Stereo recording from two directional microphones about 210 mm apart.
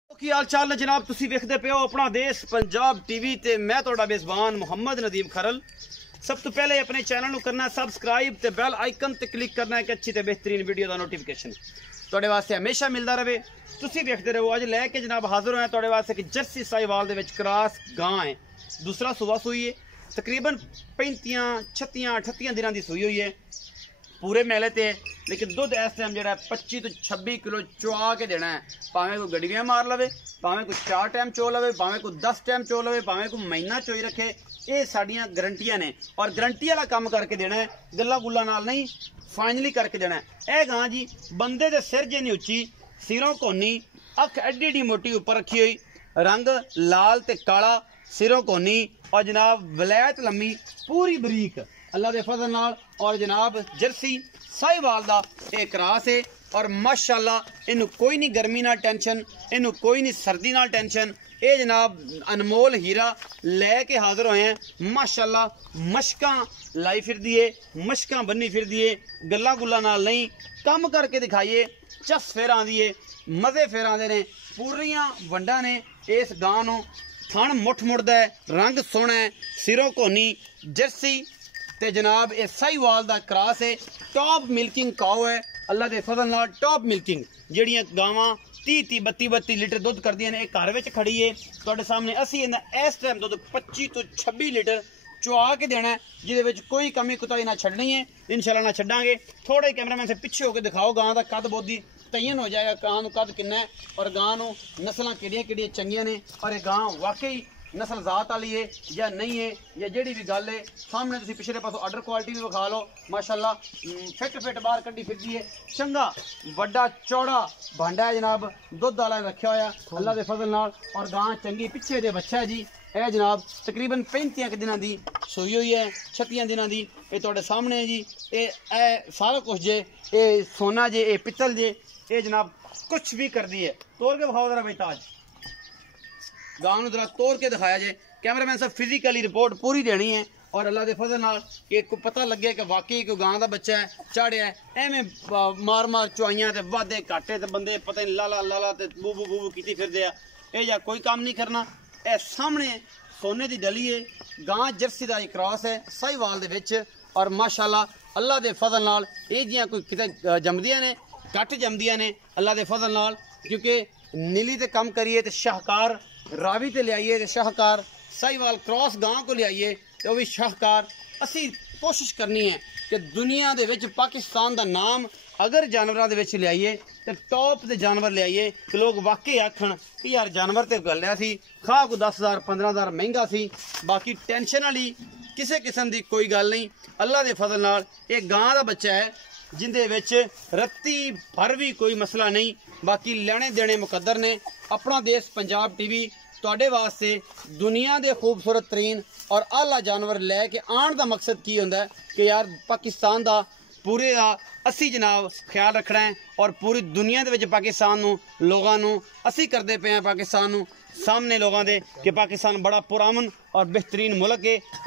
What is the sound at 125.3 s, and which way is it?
A man's voice, 25° left (ahead or behind).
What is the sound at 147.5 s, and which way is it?
A man's voice, 25° right (ahead or behind).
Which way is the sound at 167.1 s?
15° left (ahead or behind).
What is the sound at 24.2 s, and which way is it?
A man's voice, 5° right (ahead or behind).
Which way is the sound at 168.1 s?
40° left (ahead or behind).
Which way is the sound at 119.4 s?
15° left (ahead or behind).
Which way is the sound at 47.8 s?
50° right (ahead or behind).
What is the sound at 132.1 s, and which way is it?
A man's voice, 45° right (ahead or behind).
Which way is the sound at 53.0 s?
35° right (ahead or behind).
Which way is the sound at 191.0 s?
35° right (ahead or behind).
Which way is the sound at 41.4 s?
35° right (ahead or behind).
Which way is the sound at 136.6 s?
55° right (ahead or behind).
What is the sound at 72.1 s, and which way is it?
A man's voice, 55° right (ahead or behind).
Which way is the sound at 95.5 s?
30° left (ahead or behind).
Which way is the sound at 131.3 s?
20° right (ahead or behind).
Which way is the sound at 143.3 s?
50° left (ahead or behind).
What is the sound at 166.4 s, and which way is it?
Speech, 10° left (ahead or behind).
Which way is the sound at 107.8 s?
Centre (ahead or behind).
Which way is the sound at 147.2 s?
10° right (ahead or behind).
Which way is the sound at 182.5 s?
15° right (ahead or behind).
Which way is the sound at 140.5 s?
45° left (ahead or behind).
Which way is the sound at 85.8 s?
10° left (ahead or behind).